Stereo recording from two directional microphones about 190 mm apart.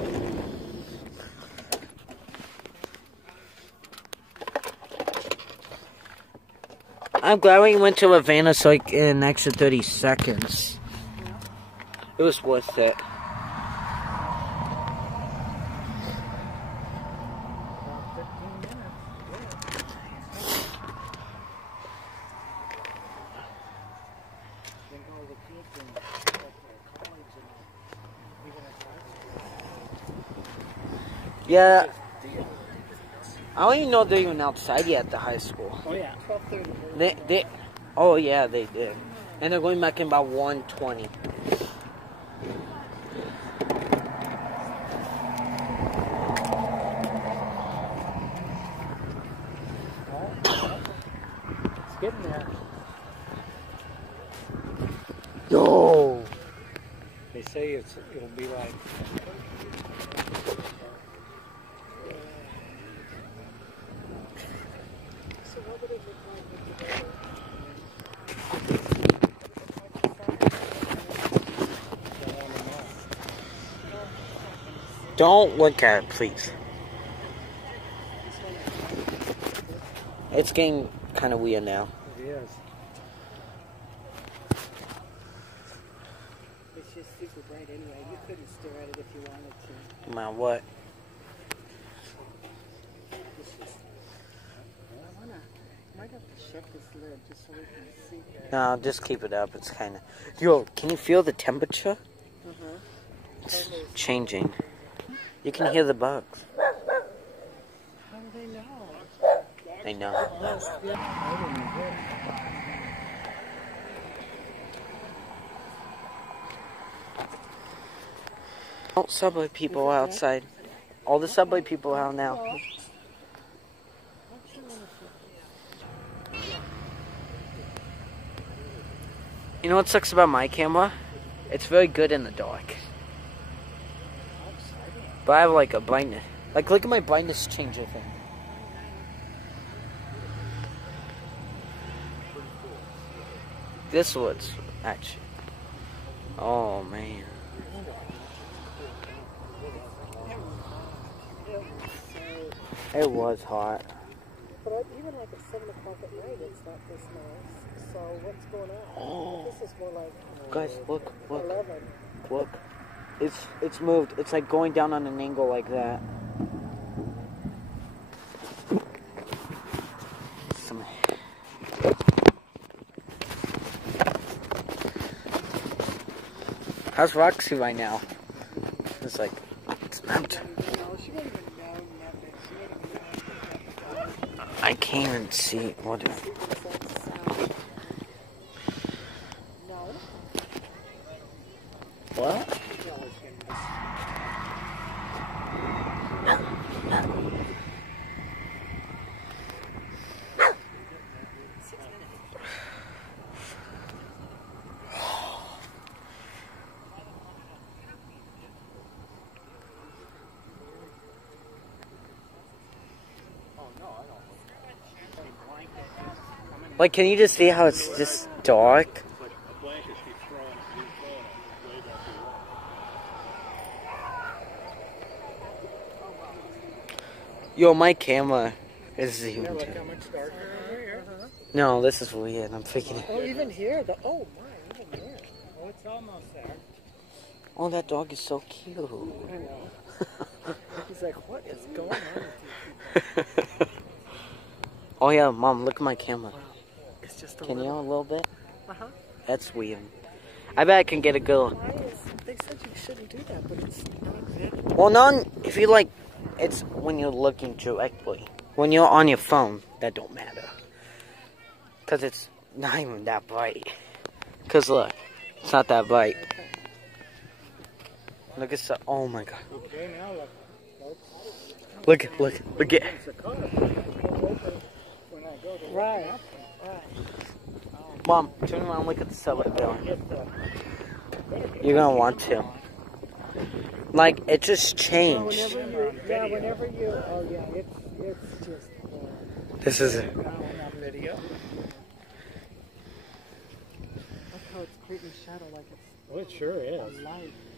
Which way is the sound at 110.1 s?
25° left (ahead or behind).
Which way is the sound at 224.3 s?
45° left (ahead or behind).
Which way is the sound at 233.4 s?
60° right (ahead or behind).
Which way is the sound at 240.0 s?
15° left (ahead or behind).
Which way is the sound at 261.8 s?
Centre (ahead or behind).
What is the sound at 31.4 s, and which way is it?
Speech, 15° right (ahead or behind).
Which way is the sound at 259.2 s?
20° left (ahead or behind).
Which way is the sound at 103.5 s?
Centre (ahead or behind).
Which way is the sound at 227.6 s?
Centre (ahead or behind).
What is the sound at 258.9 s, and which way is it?
Speech, centre (ahead or behind).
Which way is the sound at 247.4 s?
25° left (ahead or behind).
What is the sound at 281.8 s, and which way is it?
Speech, 10° left (ahead or behind).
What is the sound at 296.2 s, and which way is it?
Speech, 40° right (ahead or behind).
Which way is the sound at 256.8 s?
25° left (ahead or behind).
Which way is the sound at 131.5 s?
5° left (ahead or behind).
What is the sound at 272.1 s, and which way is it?
Speech, 25° left (ahead or behind).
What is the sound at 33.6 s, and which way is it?
Speech, 25° right (ahead or behind).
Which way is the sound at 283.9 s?
10° left (ahead or behind).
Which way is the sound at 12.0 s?
35° right (ahead or behind).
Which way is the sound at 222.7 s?
35° left (ahead or behind).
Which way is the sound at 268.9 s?
15° left (ahead or behind).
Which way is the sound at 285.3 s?
45° right (ahead or behind).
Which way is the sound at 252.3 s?
40° right (ahead or behind).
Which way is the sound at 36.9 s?
30° right (ahead or behind).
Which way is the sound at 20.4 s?
30° right (ahead or behind).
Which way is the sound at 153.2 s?
5° left (ahead or behind).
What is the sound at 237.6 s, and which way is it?
Speech, 30° left (ahead or behind).